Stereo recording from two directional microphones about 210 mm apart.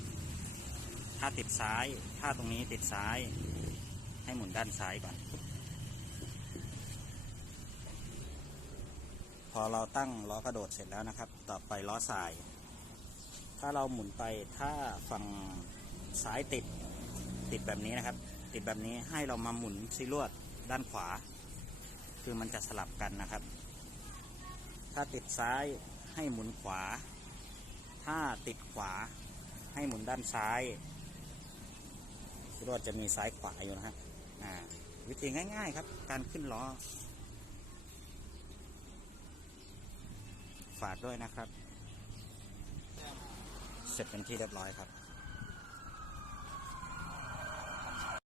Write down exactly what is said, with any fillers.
ถ้าติดซ้ายถ้าตรงนี้ติดซ้ายให้หมุนด้านซ้ายก่อนพอเราตั้งล้อกระโดดเสร็จแล้วนะครับต่อไปล้อสายถ้าเราหมุนไปถ้าฝั่งซ้ายติดติดแบบนี้นะครับติดแบบนี้ให้เรามาหมุนซีลวดด้านขวาคือมันจะสลับกันนะครับถ้าติดซ้ายให้หมุนขวาถ้าติดขวาให้หมุนด้านซ้ายซีลวดจะมีซ้ายขวาอยู่นะครับอ่าวิธีง่ายๆครับการขึ้นล้อฝากด้วยนะครับเสร็จเป็นที่เรียบร้อยครับ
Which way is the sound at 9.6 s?
10° left (ahead or behind).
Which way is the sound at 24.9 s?
15° right (ahead or behind).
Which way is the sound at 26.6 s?
Centre (ahead or behind).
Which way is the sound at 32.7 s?
20° right (ahead or behind).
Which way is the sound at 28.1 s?
5° right (ahead or behind).